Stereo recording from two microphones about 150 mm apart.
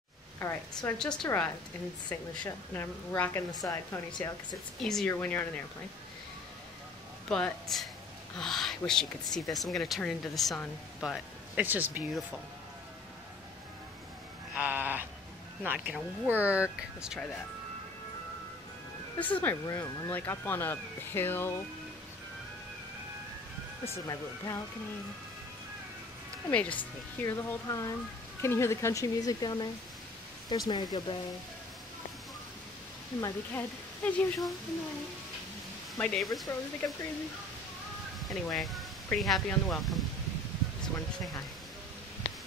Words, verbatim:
Alright, so I've just arrived in Saint Lucia, and I'm rocking the side ponytail because it's easier when you're on an airplane. But, oh, I wish you could see this. I'm going to turn into the sun, but it's just beautiful. Ah, uh, not going to work. Let's try that. This is my room. I'm like up on a hill. This is my little balcony. I may just stay here the whole time. Can you hear the country music down there? There's Mary Go Bay. And my big head, as usual, in the way. My neighbors probably think I'm crazy. Anyway, pretty happy on the welcome. Just wanted to say hi.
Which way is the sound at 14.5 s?
10° right (ahead or behind).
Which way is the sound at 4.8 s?
5° left (ahead or behind).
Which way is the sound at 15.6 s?
10° right (ahead or behind).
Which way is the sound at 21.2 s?
15° left (ahead or behind).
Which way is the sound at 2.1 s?
15° left (ahead or behind).